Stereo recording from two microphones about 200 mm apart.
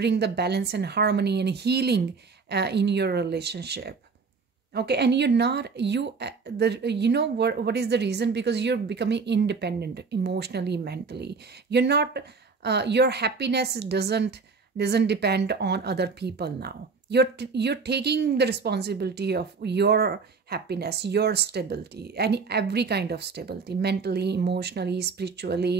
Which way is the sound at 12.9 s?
55° right (ahead or behind).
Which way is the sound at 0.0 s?
55° right (ahead or behind).